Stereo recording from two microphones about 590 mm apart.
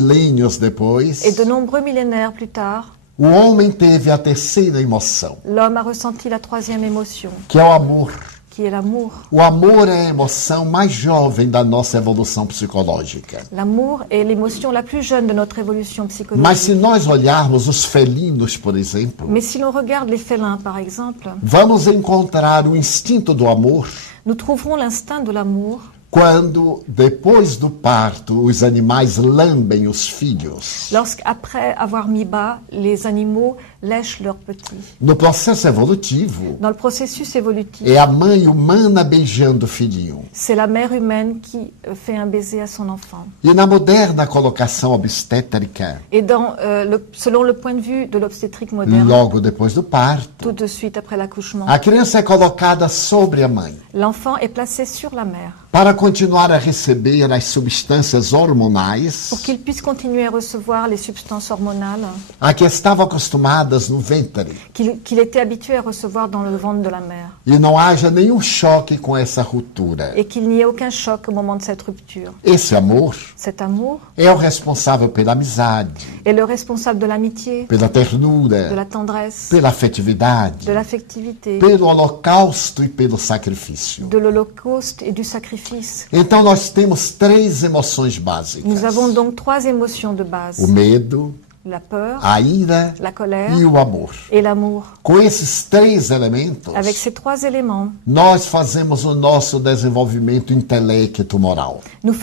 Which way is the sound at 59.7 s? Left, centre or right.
Right.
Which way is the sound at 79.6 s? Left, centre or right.
Left.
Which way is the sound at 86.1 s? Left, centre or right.
Left.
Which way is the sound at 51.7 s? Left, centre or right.
Left.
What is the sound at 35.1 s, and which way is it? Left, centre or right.
A man's voice, left.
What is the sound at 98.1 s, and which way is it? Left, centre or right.
A man's voice, left.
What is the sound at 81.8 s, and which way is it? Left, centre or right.
A man's voice, left.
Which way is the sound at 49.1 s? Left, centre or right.
Left.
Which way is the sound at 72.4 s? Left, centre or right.
Left.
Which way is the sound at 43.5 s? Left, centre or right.
Left.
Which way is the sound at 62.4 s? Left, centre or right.
Left.